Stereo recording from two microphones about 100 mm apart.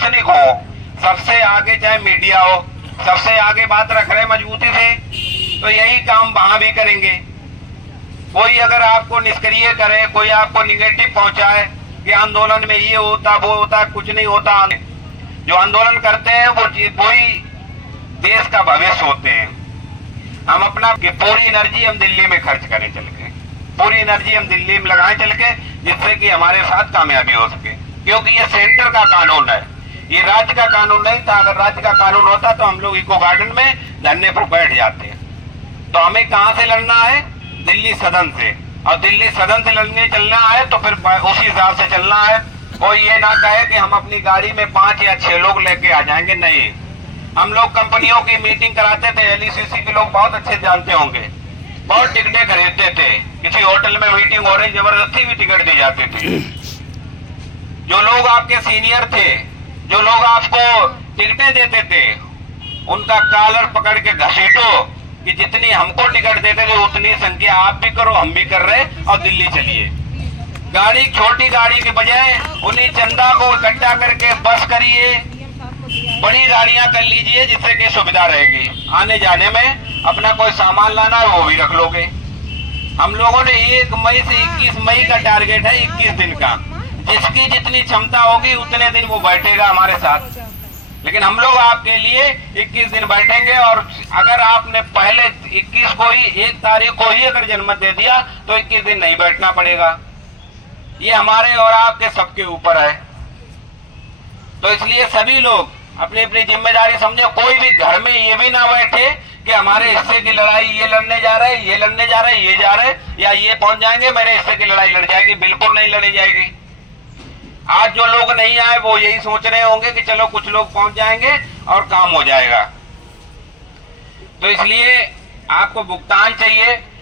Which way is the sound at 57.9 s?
50° right (ahead or behind).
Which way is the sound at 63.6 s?
45° right (ahead or behind).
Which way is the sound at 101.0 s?
60° right (ahead or behind).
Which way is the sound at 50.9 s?
50° right (ahead or behind).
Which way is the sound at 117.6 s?
50° right (ahead or behind).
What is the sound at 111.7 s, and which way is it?
A man's voice, 55° right (ahead or behind).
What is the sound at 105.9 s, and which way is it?
A man's voice, 70° right (ahead or behind).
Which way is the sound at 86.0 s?
60° right (ahead or behind).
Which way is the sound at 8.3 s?
45° right (ahead or behind).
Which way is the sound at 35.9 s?
45° right (ahead or behind).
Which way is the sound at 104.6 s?
60° right (ahead or behind).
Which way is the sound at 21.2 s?
50° right (ahead or behind).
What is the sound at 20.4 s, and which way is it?
A man's voice, 40° right (ahead or behind).